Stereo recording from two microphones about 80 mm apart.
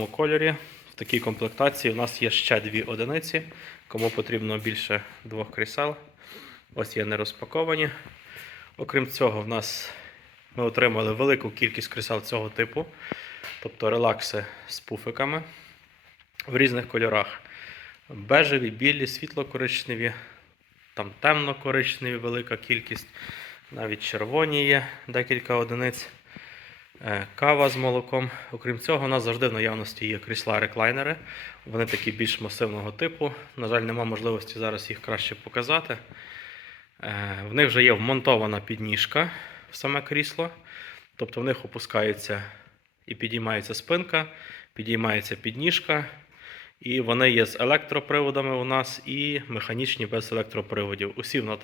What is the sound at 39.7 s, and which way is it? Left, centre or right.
A man's voice, right.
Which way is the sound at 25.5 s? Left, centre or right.
Right.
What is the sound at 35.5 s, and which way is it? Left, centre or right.
Speech, right.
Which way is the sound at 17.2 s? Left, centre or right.
Right.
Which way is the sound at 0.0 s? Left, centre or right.
Centre.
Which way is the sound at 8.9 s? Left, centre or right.
Right.